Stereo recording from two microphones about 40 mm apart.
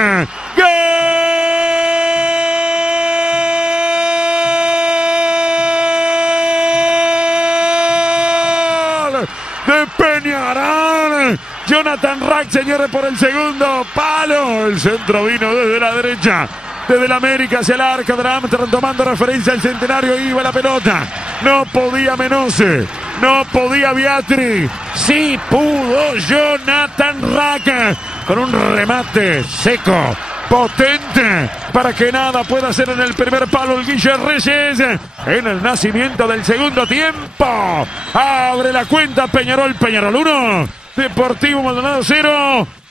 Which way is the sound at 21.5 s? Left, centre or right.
Right.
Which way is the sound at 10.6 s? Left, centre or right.
Right.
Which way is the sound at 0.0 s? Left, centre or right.
Right.